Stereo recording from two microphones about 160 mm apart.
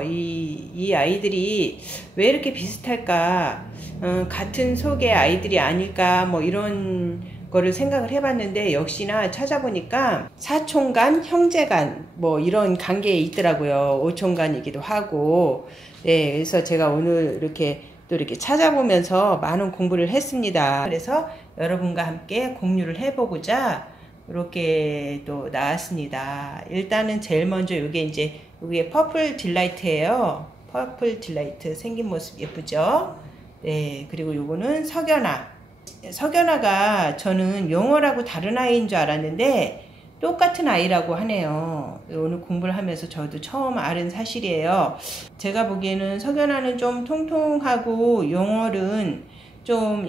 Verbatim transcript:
이, 이 아이들이 왜 이렇게 비슷할까, 어, 같은 속의 아이들이 아닐까, 뭐 이런 거를 생각을 해봤는데, 역시나 찾아보니까 사촌간, 형제간 뭐 이런 관계에 있더라고요. 오촌간이기도 하고. 네, 그래서 제가 오늘 이렇게 또 이렇게 찾아보면서 많은 공부를 했습니다. 그래서 여러분과 함께 공유를 해보고자 이렇게 또 나왔습니다. 일단은 제일 먼저 이게 이제 이게 퍼플 딜라이트예요. 퍼플 딜라이트 생긴 모습 예쁘죠? 네, 그리고 요거는 석연아. 석연아가 저는 용어라고 다른 아이인 줄 알았는데 똑같은 아이라고 하네요. 오늘 공부를 하면서 저도 처음 알은 사실이에요. 제가 보기에는 석연아는 좀 통통하고 용어는 좀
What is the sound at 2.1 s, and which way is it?
A woman's voice, 10° left (ahead or behind).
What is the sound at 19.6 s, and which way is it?
A woman's voice, 10° left (ahead or behind).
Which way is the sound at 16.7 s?
15° left (ahead or behind).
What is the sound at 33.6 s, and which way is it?
Speech, centre (ahead or behind).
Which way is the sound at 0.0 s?
10° left (ahead or behind).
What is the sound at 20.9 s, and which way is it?
Speech, centre (ahead or behind).